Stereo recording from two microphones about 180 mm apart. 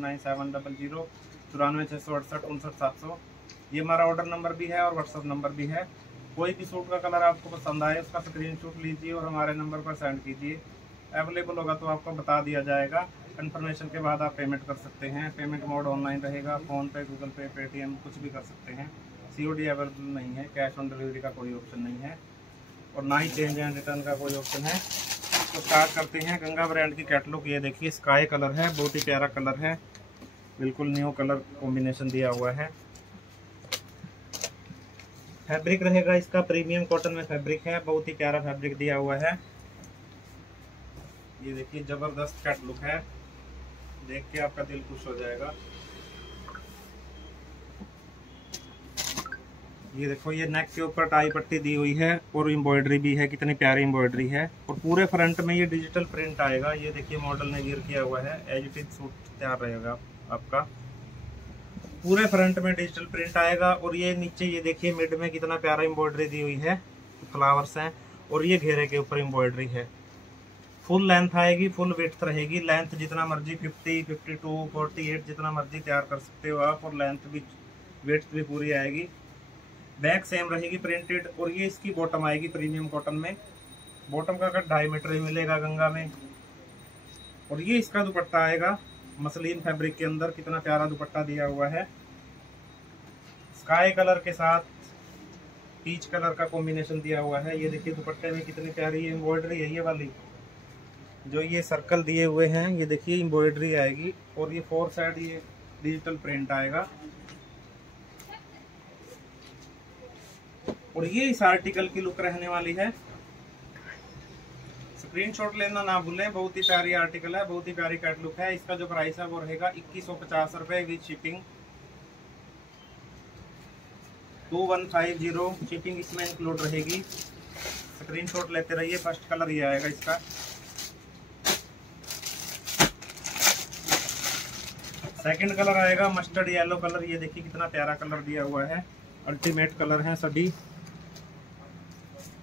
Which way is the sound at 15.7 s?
5° right (ahead or behind).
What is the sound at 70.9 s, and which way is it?
Speech, 10° right (ahead or behind).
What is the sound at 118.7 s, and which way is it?
A man's voice, centre (ahead or behind).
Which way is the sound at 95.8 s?
5° right (ahead or behind).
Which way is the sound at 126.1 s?
5° right (ahead or behind).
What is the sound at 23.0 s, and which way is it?
Speech, 10° right (ahead or behind).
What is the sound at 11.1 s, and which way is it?
A man's voice, 5° right (ahead or behind).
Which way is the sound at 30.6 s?
5° right (ahead or behind).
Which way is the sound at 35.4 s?
5° right (ahead or behind).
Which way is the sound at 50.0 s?
Centre (ahead or behind).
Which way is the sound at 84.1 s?
5° right (ahead or behind).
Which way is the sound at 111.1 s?
Centre (ahead or behind).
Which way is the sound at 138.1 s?
15° left (ahead or behind).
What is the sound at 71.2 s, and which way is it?
Speech, 5° right (ahead or behind).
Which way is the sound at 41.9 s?
5° right (ahead or behind).